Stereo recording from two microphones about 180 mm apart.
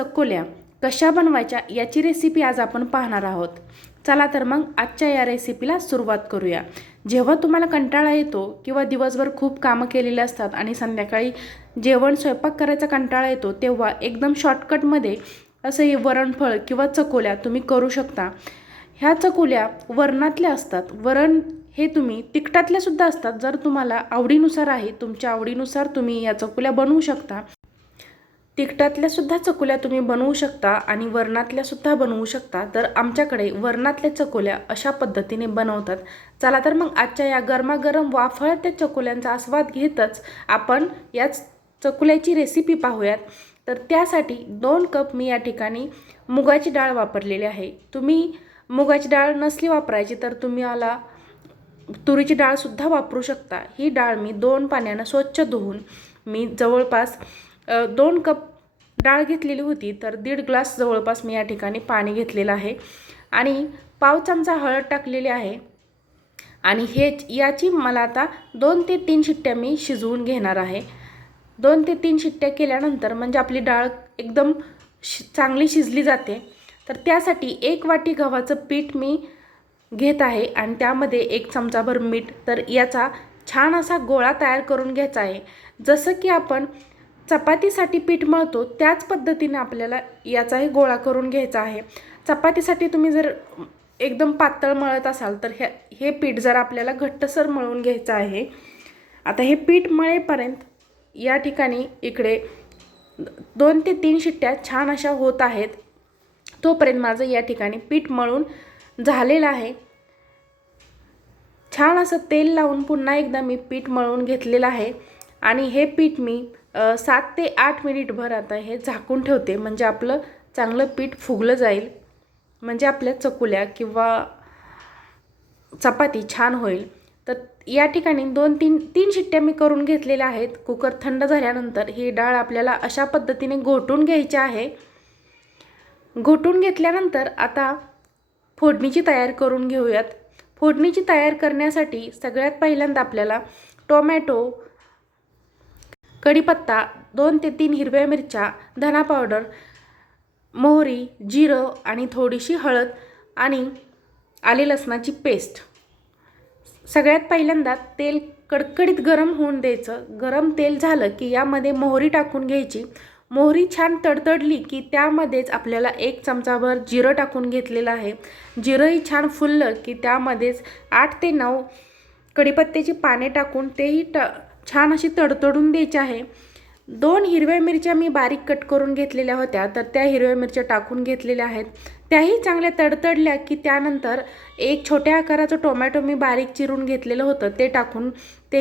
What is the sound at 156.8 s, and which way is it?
A woman's voice, 5° left (ahead or behind).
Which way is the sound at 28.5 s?
10° left (ahead or behind).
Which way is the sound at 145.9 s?
Centre (ahead or behind).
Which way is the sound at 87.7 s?
5° left (ahead or behind).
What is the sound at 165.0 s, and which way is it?
A woman's voice, 5° right (ahead or behind).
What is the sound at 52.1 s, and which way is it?
A woman's voice, 10° left (ahead or behind).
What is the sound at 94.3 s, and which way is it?
A woman's voice, 5° left (ahead or behind).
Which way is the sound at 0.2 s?
5° left (ahead or behind).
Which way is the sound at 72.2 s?
Centre (ahead or behind).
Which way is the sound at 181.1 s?
Centre (ahead or behind).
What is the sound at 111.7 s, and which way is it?
A woman's voice, centre (ahead or behind).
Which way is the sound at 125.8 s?
Centre (ahead or behind).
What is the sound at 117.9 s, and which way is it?
A woman's voice, centre (ahead or behind).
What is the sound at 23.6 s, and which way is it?
A woman's voice, 5° left (ahead or behind).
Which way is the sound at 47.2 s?
5° left (ahead or behind).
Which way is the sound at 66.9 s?
5° left (ahead or behind).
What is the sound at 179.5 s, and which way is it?
A woman's voice, 5° right (ahead or behind).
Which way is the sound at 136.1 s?
Centre (ahead or behind).